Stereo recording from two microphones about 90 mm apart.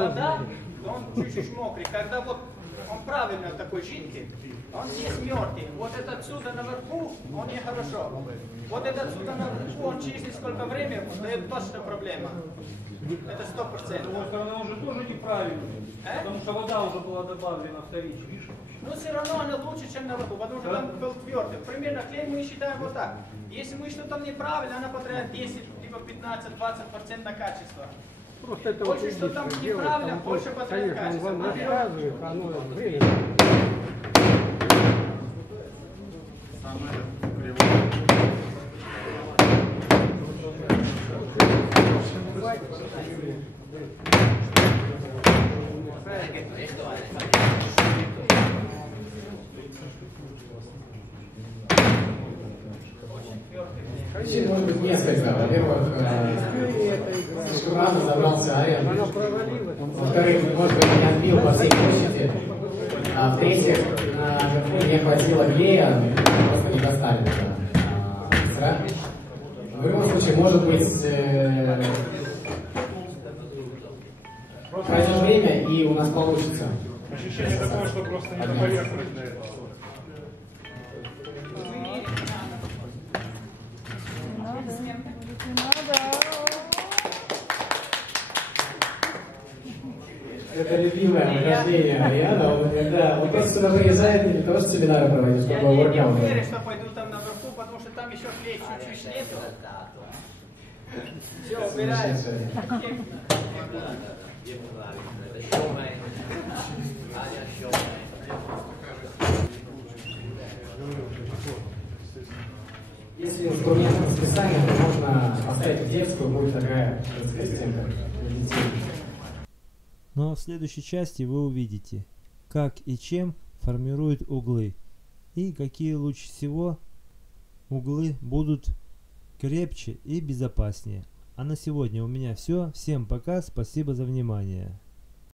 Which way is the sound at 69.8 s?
20° left (ahead or behind).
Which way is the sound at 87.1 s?
15° left (ahead or behind).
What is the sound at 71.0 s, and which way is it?
Music, 25° left (ahead or behind).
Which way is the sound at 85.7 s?
25° right (ahead or behind).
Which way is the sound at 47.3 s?
5° left (ahead or behind).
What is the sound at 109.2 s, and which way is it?
Slam, 10° left (ahead or behind).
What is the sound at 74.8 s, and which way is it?
A man's voice, 20° left (ahead or behind).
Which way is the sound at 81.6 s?
20° left (ahead or behind).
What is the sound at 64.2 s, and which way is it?
A man's voice, 20° left (ahead or behind).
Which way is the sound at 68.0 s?
25° left (ahead or behind).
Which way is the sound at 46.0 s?
20° left (ahead or behind).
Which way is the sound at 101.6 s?
15° left (ahead or behind).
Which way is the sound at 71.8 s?
20° left (ahead or behind).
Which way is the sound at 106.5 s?
20° left (ahead or behind).